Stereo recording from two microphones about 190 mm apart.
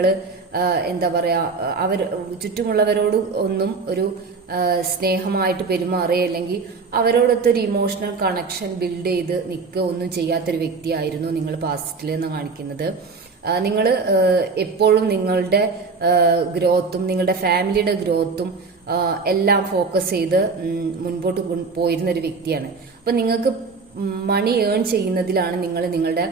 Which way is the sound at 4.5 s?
50° right (ahead or behind).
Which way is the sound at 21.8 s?
55° right (ahead or behind).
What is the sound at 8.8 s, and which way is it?
Speech, 55° right (ahead or behind).